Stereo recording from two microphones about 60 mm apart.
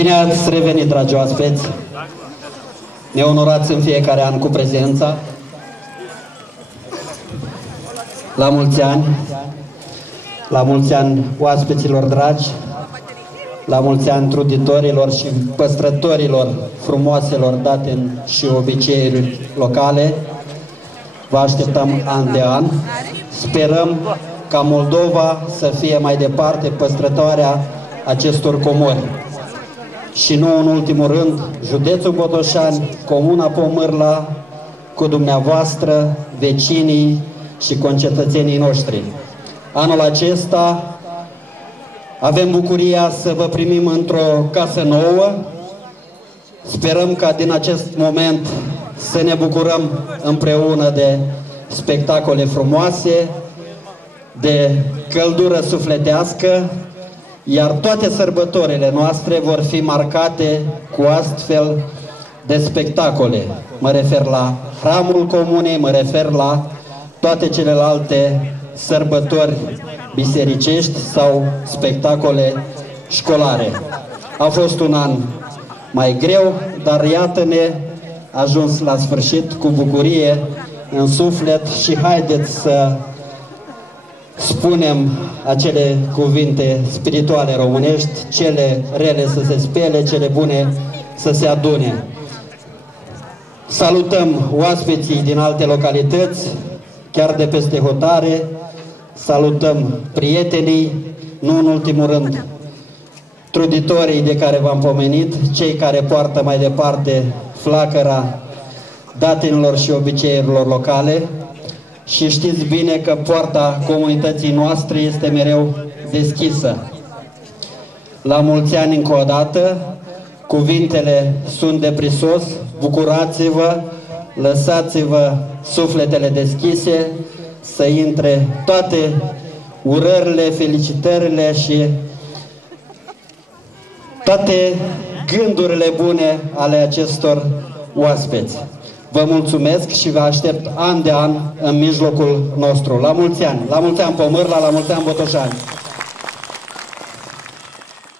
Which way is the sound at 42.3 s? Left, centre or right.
Right.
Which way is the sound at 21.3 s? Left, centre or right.
Right.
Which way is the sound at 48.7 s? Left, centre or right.
Right.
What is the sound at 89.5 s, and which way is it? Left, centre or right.
A man's voice, right.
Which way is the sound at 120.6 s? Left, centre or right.
Right.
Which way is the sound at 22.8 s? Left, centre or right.
Right.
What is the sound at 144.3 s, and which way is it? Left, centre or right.
A man's voice, right.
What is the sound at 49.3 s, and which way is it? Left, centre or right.
A man's voice, left.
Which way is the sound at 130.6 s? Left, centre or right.
Right.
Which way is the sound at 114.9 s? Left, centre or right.
Left.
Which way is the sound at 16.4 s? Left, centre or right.
Right.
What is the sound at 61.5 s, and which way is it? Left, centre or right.
A man's voice, right.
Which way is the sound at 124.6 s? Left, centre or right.
Right.